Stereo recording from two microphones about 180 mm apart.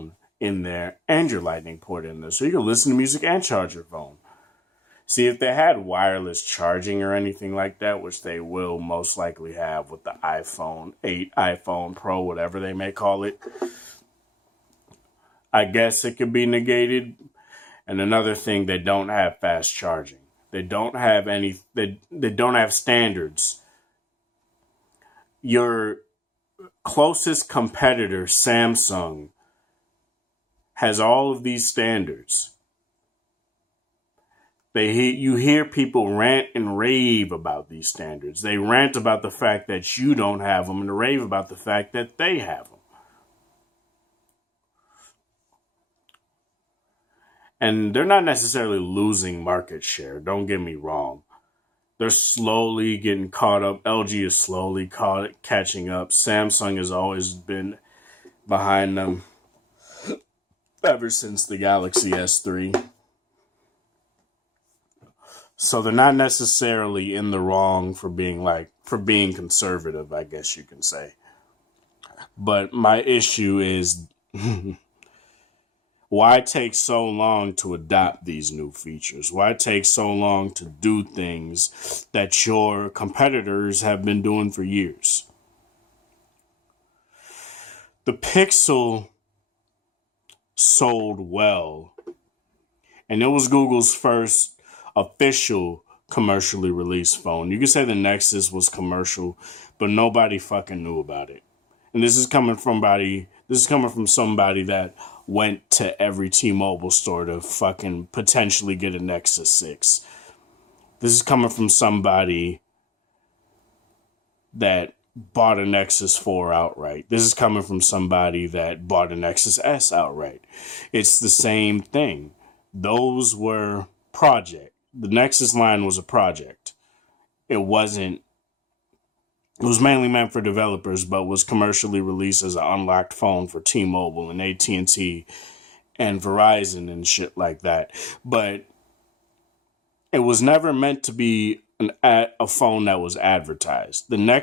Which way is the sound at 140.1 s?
40° left (ahead or behind).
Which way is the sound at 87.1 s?
40° left (ahead or behind).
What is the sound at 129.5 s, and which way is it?
Speech, 40° left (ahead or behind).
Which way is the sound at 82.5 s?
40° left (ahead or behind).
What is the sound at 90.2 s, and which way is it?
Speech, 40° left (ahead or behind).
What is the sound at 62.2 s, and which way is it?
Speech, 25° left (ahead or behind).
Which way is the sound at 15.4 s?
10° left (ahead or behind).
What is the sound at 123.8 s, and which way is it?
Speech, 40° left (ahead or behind).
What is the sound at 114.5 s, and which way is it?
Speech, 35° left (ahead or behind).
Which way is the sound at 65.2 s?
15° left (ahead or behind).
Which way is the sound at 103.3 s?
40° left (ahead or behind).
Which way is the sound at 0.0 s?
15° left (ahead or behind).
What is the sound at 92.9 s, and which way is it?
Speech, 40° left (ahead or behind).